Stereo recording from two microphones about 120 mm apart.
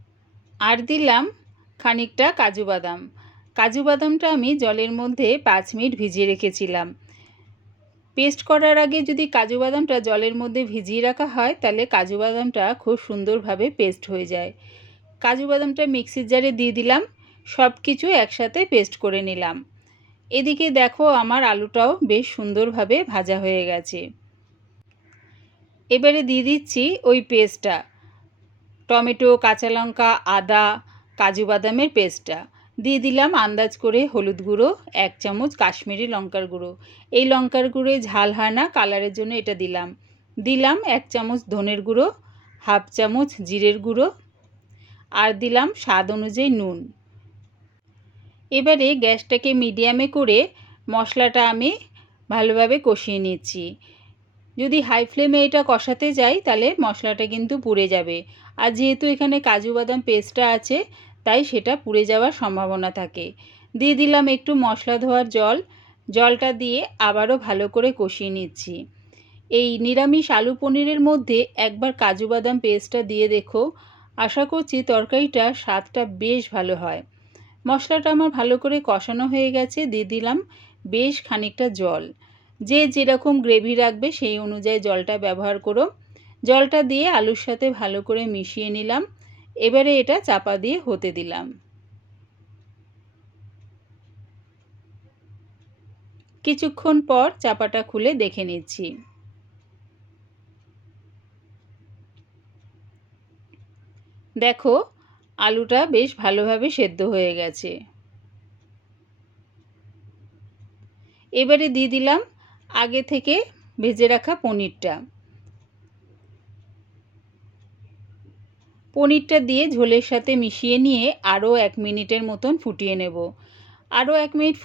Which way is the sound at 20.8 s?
50° right (ahead or behind).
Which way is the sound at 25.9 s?
50° right (ahead or behind).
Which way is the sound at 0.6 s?
50° right (ahead or behind).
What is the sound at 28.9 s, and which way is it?
Speech, 45° right (ahead or behind).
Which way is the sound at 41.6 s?
50° right (ahead or behind).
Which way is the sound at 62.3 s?
45° right (ahead or behind).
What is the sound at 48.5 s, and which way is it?
A woman's voice, 45° right (ahead or behind).